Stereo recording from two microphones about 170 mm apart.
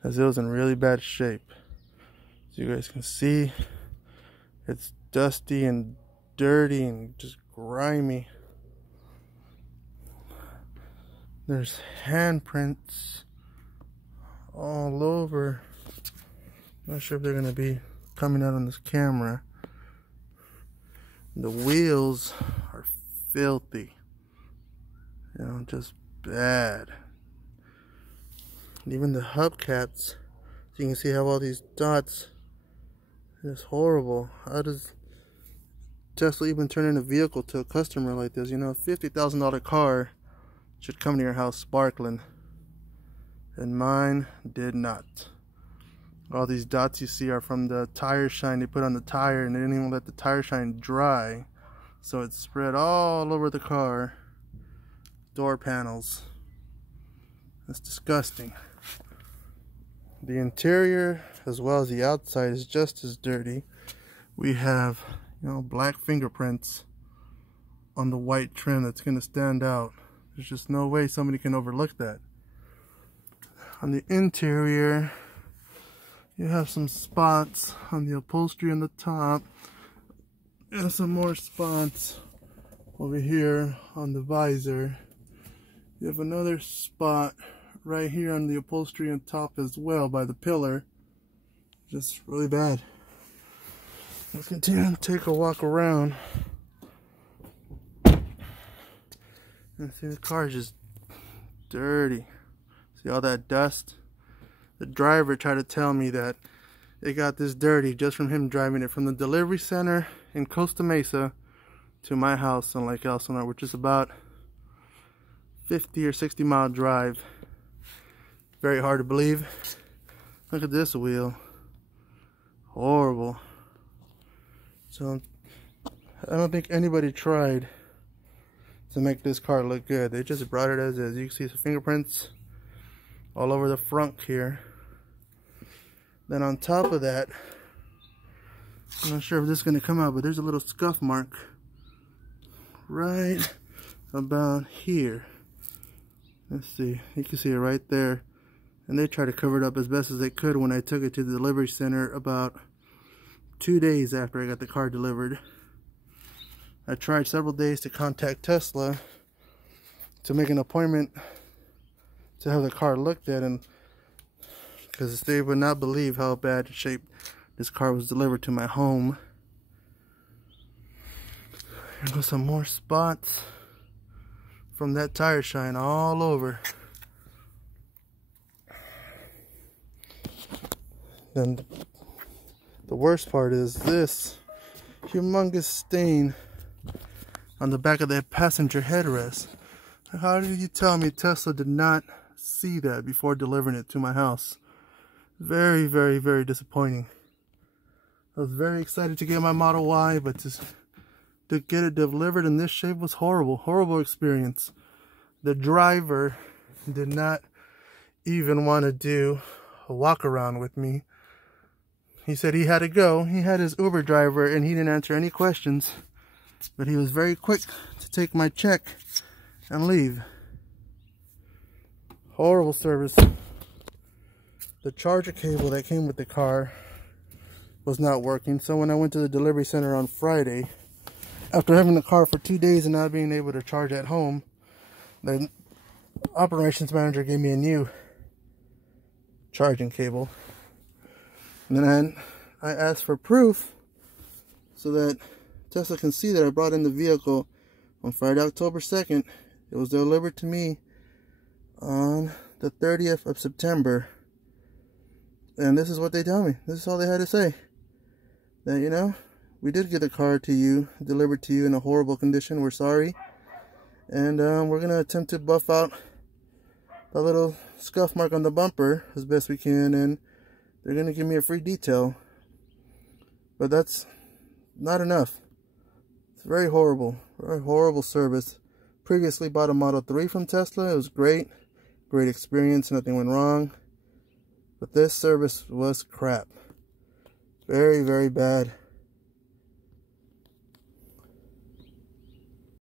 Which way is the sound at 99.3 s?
10° left (ahead or behind).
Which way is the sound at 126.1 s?
10° right (ahead or behind).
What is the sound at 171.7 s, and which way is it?
Speech, centre (ahead or behind).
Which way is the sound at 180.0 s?
5° left (ahead or behind).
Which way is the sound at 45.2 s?
10° right (ahead or behind).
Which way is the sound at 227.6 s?
20° left (ahead or behind).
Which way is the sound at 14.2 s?
15° right (ahead or behind).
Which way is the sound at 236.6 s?
10° right (ahead or behind).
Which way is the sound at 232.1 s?
40° right (ahead or behind).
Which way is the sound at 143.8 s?
5° right (ahead or behind).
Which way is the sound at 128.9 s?
5° right (ahead or behind).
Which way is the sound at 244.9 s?
20° right (ahead or behind).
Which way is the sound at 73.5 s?
10° left (ahead or behind).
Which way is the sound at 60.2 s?
10° left (ahead or behind).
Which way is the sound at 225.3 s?
15° left (ahead or behind).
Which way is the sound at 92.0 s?
20° right (ahead or behind).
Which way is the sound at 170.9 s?
10° left (ahead or behind).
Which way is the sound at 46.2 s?
5° right (ahead or behind).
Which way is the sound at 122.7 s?
5° right (ahead or behind).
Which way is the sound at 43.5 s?
10° right (ahead or behind).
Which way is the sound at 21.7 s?
Centre (ahead or behind).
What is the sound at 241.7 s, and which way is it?
Speech, 5° right (ahead or behind).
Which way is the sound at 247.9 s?
15° right (ahead or behind).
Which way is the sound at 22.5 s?
5° right (ahead or behind).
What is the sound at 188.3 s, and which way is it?
Speech, 15° right (ahead or behind).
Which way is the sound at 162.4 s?
5° right (ahead or behind).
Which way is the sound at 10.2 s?
10° right (ahead or behind).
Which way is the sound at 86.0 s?
10° right (ahead or behind).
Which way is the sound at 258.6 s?
15° right (ahead or behind).